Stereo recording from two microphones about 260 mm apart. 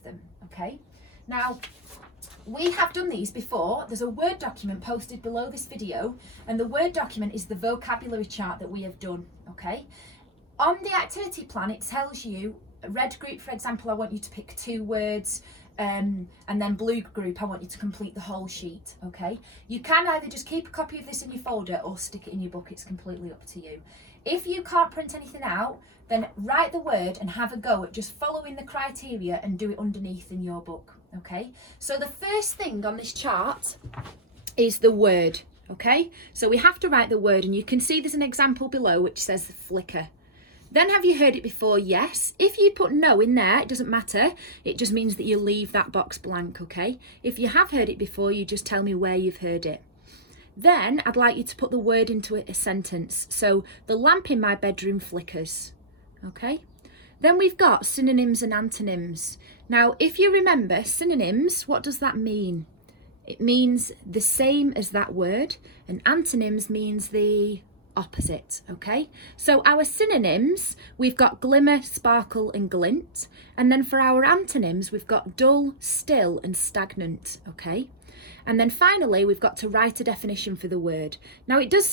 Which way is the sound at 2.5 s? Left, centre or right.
Centre.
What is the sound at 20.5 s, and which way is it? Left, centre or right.
A woman's voice, centre.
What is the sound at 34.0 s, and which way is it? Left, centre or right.
Speech, centre.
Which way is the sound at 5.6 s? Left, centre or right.
Centre.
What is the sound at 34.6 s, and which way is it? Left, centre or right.
A woman's voice, right.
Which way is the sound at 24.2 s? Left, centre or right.
Centre.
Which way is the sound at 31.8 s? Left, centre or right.
Centre.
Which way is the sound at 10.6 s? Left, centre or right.
Centre.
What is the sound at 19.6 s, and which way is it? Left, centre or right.
A woman's voice, centre.